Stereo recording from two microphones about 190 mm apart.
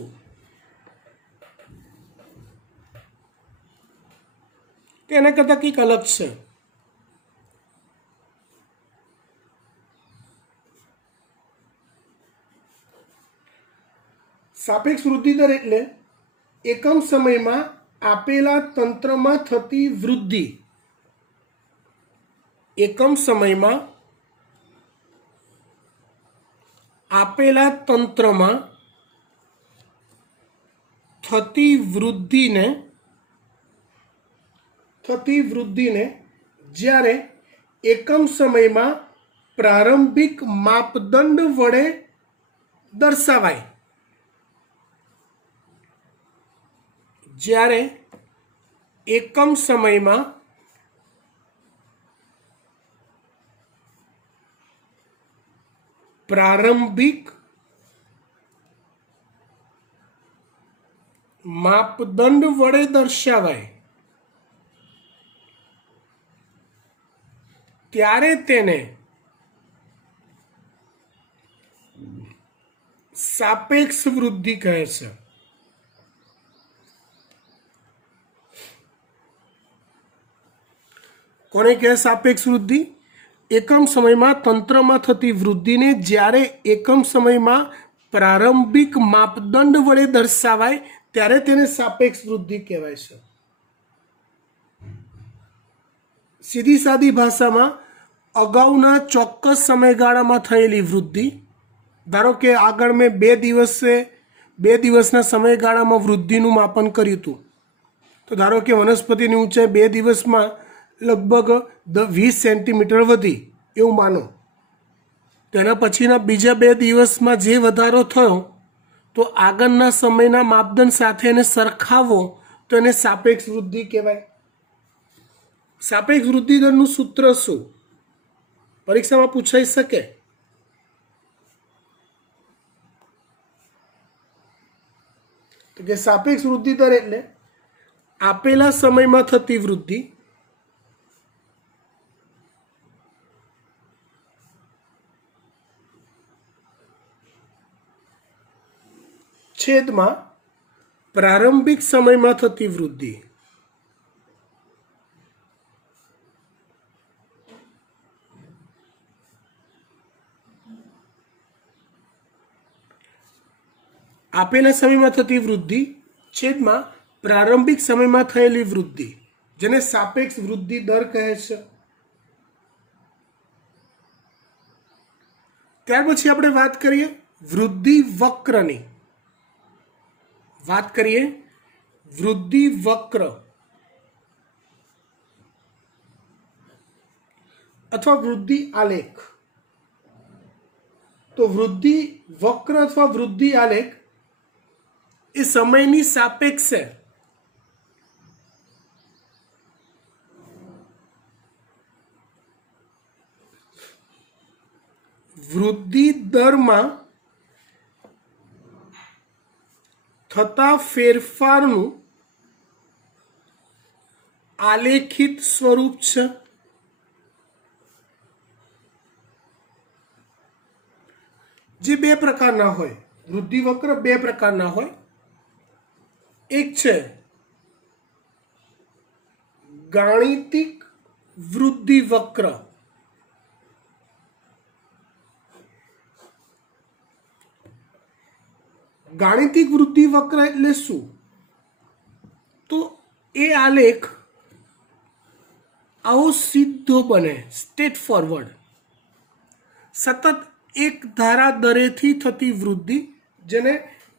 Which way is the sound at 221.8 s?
70° right (ahead or behind).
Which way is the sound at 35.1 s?
55° right (ahead or behind).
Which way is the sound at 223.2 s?
55° right (ahead or behind).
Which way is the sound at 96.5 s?
60° right (ahead or behind).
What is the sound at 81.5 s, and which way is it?
Speech, 70° right (ahead or behind).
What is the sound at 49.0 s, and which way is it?
Speech, 65° right (ahead or behind).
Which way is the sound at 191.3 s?
60° right (ahead or behind).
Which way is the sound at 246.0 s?
55° right (ahead or behind).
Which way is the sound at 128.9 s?
60° right (ahead or behind).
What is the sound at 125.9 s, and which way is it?
Speech, 65° right (ahead or behind).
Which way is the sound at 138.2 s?
60° right (ahead or behind).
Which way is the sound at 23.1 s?
60° right (ahead or behind).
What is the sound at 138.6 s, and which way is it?
Speech, 60° right (ahead or behind).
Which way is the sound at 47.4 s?
65° right (ahead or behind).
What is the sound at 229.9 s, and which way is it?
Speech, 55° right (ahead or behind).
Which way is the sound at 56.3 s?
65° right (ahead or behind).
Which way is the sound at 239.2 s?
70° right (ahead or behind).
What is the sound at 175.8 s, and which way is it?
A man's voice, 70° right (ahead or behind).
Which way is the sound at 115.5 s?
70° right (ahead or behind).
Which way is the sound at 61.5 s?
65° right (ahead or behind).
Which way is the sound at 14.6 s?
55° right (ahead or behind).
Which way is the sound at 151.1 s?
60° right (ahead or behind).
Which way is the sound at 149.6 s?
50° right (ahead or behind).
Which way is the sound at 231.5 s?
60° right (ahead or behind).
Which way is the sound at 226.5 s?
60° right (ahead or behind).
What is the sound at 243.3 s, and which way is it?
Speech, 55° right (ahead or behind).